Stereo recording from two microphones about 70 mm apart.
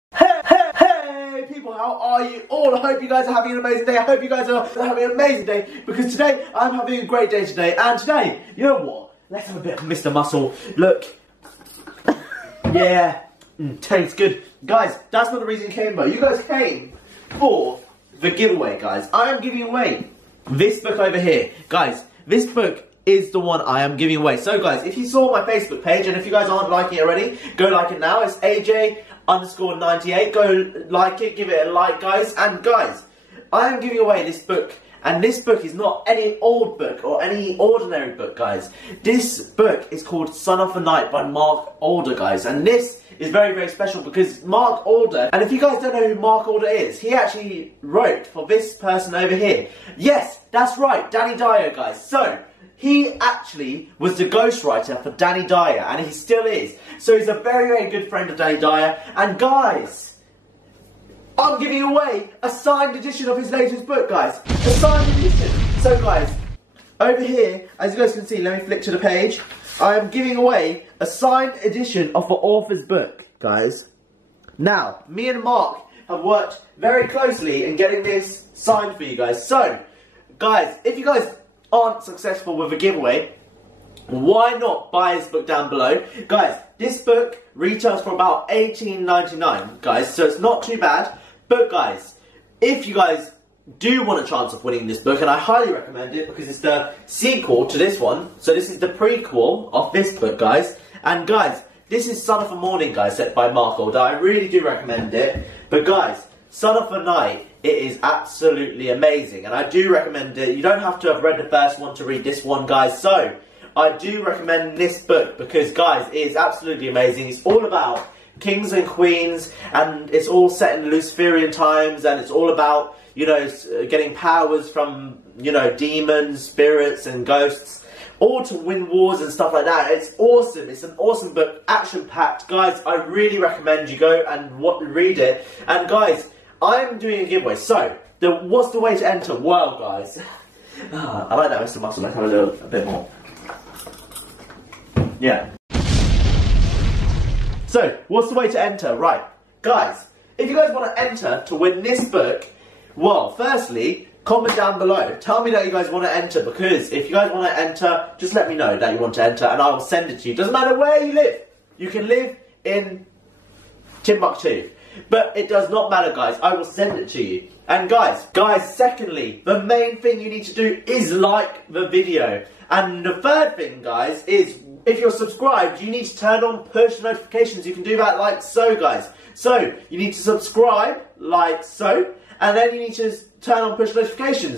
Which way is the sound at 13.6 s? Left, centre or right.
Centre.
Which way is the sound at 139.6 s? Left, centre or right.
Left.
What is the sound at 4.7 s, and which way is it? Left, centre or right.
A man's voice, centre.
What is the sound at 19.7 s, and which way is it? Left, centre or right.
A man's voice, right.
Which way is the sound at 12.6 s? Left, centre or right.
Left.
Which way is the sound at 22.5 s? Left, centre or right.
Left.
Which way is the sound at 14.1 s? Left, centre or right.
Centre.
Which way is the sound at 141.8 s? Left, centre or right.
Left.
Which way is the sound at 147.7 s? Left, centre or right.
Right.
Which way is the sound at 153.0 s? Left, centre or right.
Centre.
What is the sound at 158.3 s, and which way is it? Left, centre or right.
Speech, right.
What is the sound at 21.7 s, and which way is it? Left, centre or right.
A man's voice, centre.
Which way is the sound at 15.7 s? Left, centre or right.
Right.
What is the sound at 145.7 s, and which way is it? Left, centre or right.
Boom, centre.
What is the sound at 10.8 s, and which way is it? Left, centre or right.
Speech, centre.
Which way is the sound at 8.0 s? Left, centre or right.
Left.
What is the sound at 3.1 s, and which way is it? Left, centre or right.
A man's voice, centre.